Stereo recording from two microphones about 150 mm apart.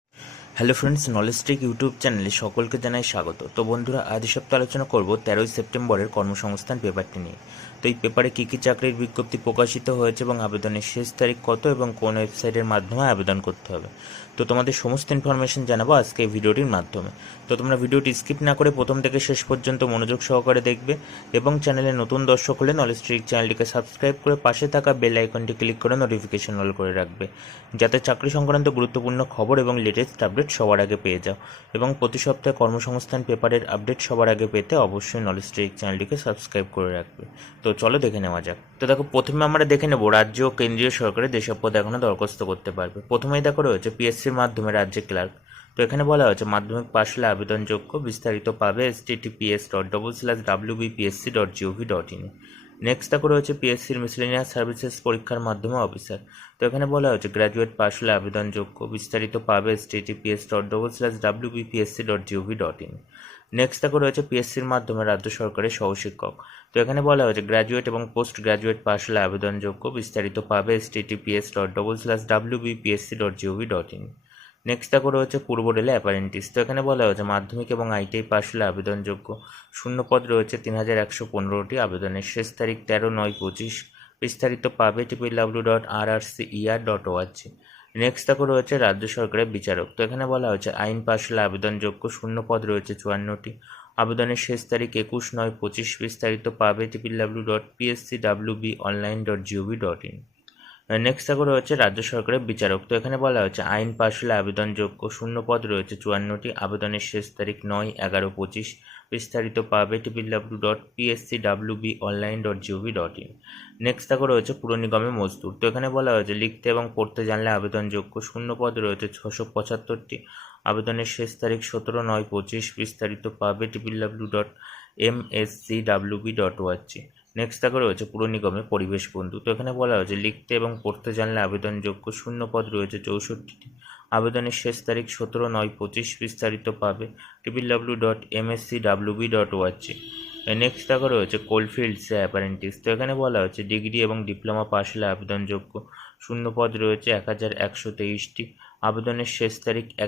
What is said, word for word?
Hello friends, knowledge take YouTube চ্যানেলে সকলকে জানাই স্বাগত। তো বন্ধুরা, আজ সপ্তাহে আলোচনা করব তেরোই সেপ্টেম্বরের কর্মসংস্থান পেপারটি নিয়ে। তো এই পেপারে কী কী চাকরির বিজ্ঞপ্তি প্রকাশিত হয়েছে এবং আবেদনের শেষ তারিখ কত এবং কোন ওয়েবসাইটের মাধ্যমে আবেদন করতে হবে, তো তোমাদের সমস্ত ইনফরমেশন জানাবো আজকে এই ভিডিওটির মাধ্যমে। তো তোমরা ভিডিওটি স্কিপ না করে প্রথম থেকে শেষ পর্যন্ত মনোযোগ সহকারে দেখবে এবং চ্যানেলে নতুন দর্শক হলে নলেজ টেক চ্যানেলটিকে সাবস্ক্রাইব করে পাশে থাকা বেল আইকনটি ক্লিক করে নোটিফিকেশন অল করে রাখবে, যাতে চাকরি সংক্রান্ত গুরুত্বপূর্ণ খবর এবং লেটেস্ট আপডেট সবার আগে পেয়ে যাও। এবং প্রতি সপ্তাহে কর্মসংস্থান পেপারের আপডেট সবার আগে পেতে অবশ্যই নলেজ টেক চ্যানেলটিকে সাবস্ক্রাইব করে রাখবে। তো চলো দেখে নেওয়া যাক। তো দেখো, প্রথমে আমরা দেখে নেব রাজ্য ও কেন্দ্রীয় সরকারের যেসব পদে এখনো দরখাস্ত করতে পারবে। প্রথমেই দেখো রয়েছে পিএসসির মাধ্যমে রাজ্যে ক্লার্ক। তো এখানে বলা হয়েছে মাধ্যমিক পাশ হলে আবেদনযোগ্য, বিস্তারিত পাবে S T T P S dot double slash W B P S C dot gov dot in. Next দেখো রয়েছে পিএসসির মিসেলেনিয়াস সার্ভিসেস পরীক্ষার মাধ্যমে অফিসার। তো এখানে বলা হয়েছে গ্র্যাজুয়েট পাশ হলে আবেদনযোগ্য, বিস্তারিত পাবে S T T P S dot double slash W B P S C dot gov dot in. Next দেখো রয়েছে পিএসসির মাধ্যমে রাজ্য সরকারের সহশিক্ষক। তো এখানে বলা হয়েছে গ্র্যাজুয়েট এবং পোস্ট গ্র্যাজুয়েট পাশ হলে আবেদনযোগ্য, বিস্তারিত পাবে S T T P S dot double slash W B P S C dot gov dot in. Next দেখো রয়েছে পূর্ব রেলে অ্যাপারেন্টিস। তো এখানে বলা হয়েছে মাধ্যমিক এবং আইটিআই পাশ হলে আবেদনযোগ্য, শূন্যপদ রয়েছে তিন হাজার একশো পনেরোটি, আবেদনের শেষ তারিখ তেরো নয় পঁচিশ, বিস্তারিত পাবে টিপিএল ডাব্লিউ ডট আর আর C E R dot ORG. Next দেখো রয়েছে রাজ্য সরকারের বিচারক। তো এখানে বলা হয়েছে আইন পাশ হলে আবেদনযোগ্য, শূন্যপদ রয়েছে চুয়ান্নটি, আবেদনের শেষ তারিখ একুশ নয় পঁচিশ, বিস্তারিত পাবে TPL W dot P S C W B online dot gov dot in. Next দেখো রয়েছে রাজ্য সরকারের বিচারক। তো এখানে বলা হয়েছে আইন পাশ হলে আবেদনযোগ্য, শূন্যপদ রয়েছে চুয়ান্নটি, আবেদনের শেষ তারিখ নয় এগারো পঁচিশ, বিস্তারিত পাবে TPL W dot P S C W B online dot gov dot in. Next দেখো রয়েছে পুর নিগমে মজদুর। তো এখানে বলা হয়েছে লিখতে এবং পড়তে জানলে আবেদনযোগ্য, শূন্যপদ রয়েছে ছশো পঁচাত্তরটি, আবেদনের শেষ তারিখ সতেরো নয় পঁচিশ, বিস্তারিত পাবে TPL W dot M S C W B dot ORG. Next দেখো রয়েছে পুর নিগমে পরিবেশ বন্ধু। তো এখানে বলা হয়েছে লিখতে এবং পড়তে জানলে আবেদনযোগ্য, শূন্যপদ রয়েছে চৌষট্টিটি, আবেদনের শেষ তারিখ সতেরো নয় পঁচিশ, বিস্তারিত পাবে TPL W dot M S C W B dot ORG. Next দেখো রয়েছে কোলফিল্ডসে অ্যাপারেন্টিস। তো এখানে বলা হয়েছে ডিগ্রি এবং ডিপ্লোমা পাশ হলে আবেদনযোগ্য, শূন্যপদ রয়েছে এক হাজার একশো তেইশটি, আবেদনের শেষ তারিখ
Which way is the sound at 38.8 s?
5° left (ahead or behind).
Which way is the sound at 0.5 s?
25° left (ahead or behind).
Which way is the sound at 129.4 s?
10° left (ahead or behind).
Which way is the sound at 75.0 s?
20° left (ahead or behind).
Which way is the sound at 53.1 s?
10° left (ahead or behind).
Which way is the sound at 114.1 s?
5° left (ahead or behind).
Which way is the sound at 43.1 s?
10° left (ahead or behind).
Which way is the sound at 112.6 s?
Centre (ahead or behind).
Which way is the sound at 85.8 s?
15° left (ahead or behind).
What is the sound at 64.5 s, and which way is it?
Speech, 15° left (ahead or behind).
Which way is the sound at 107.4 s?
10° left (ahead or behind).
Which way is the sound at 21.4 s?
25° left (ahead or behind).